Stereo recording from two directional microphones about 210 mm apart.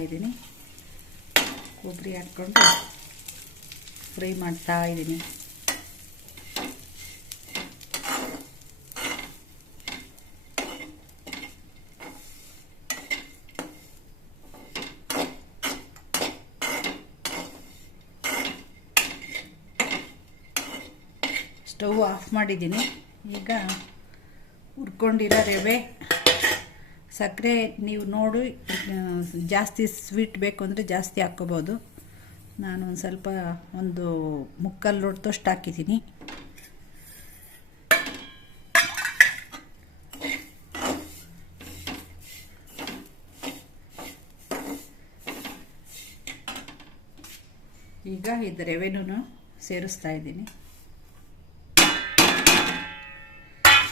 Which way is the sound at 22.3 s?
55° left (ahead or behind).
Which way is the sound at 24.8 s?
55° left (ahead or behind).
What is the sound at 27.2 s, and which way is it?
Speech, 55° left (ahead or behind).